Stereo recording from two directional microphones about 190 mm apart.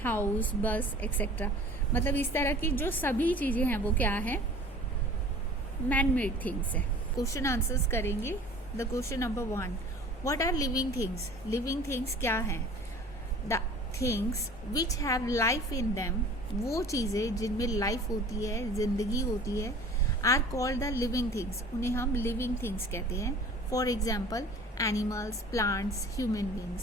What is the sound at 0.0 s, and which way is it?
A woman's voice, 10° left (ahead or behind).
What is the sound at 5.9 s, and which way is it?
A woman's voice, 10° left (ahead or behind).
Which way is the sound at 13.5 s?
15° left (ahead or behind).